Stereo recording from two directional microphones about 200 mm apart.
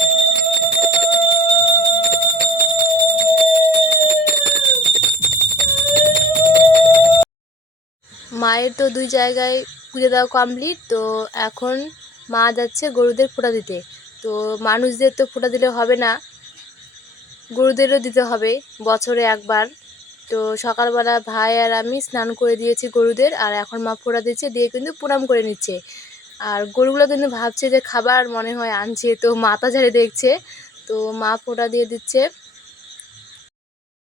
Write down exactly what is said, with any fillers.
মায়ের তো দুই জায়গায় পুজো দেওয়া কমপ্লিট। তো এখন মা যাচ্ছে গরুদের ফোঁটা দিতে। তো মানুষদের তো ফোঁটা দিলে হবে না, গরুদেরও দিতে হবে বছরে একবার। তো সকালবেলা ভাই আর আমি স্নান করে দিয়েছি গরুদের, আর এখন মা ফোঁটা দিচ্ছে, দিয়ে কিন্তু প্রণাম করে নিচ্ছে। আর গরুগুলো কিন্তু ভাবছে যে খাবার মনে হয় আনছে, তো মাথা ঝাড়ে দেখছে। তো মা ফোঁটা দিয়ে দিচ্ছে।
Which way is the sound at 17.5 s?
15° left (ahead or behind).